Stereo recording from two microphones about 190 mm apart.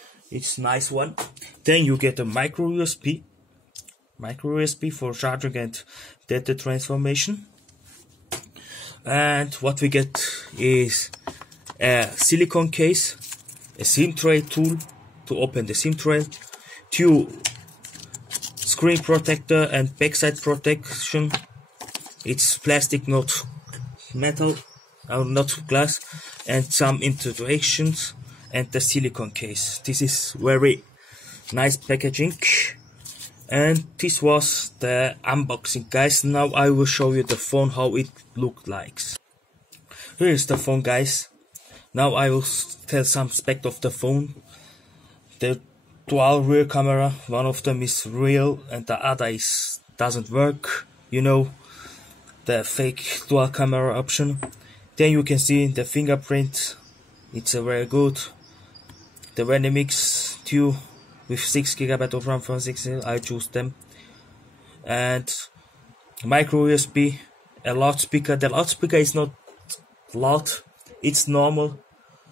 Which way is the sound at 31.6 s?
10° left (ahead or behind).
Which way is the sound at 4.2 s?
Centre (ahead or behind).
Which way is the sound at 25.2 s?
Centre (ahead or behind).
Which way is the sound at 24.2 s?
65° right (ahead or behind).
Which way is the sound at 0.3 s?
60° right (ahead or behind).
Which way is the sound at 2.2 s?
Centre (ahead or behind).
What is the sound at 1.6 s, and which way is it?
Speech, 40° right (ahead or behind).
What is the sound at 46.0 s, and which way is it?
Speech, centre (ahead or behind).